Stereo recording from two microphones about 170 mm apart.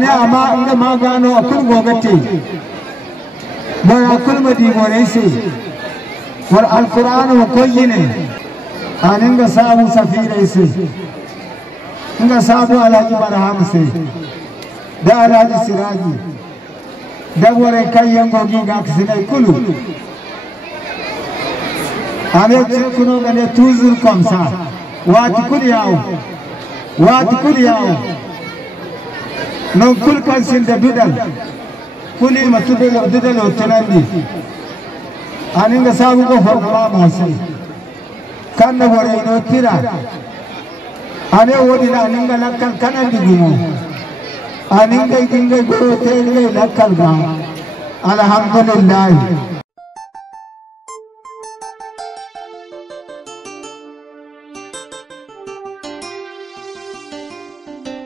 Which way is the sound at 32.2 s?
25° left (ahead or behind).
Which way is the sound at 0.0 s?
10° left (ahead or behind).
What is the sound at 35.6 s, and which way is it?
A man's voice, 20° left (ahead or behind).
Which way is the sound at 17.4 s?
10° left (ahead or behind).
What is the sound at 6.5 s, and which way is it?
A man's voice, 10° left (ahead or behind).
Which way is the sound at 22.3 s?
10° left (ahead or behind).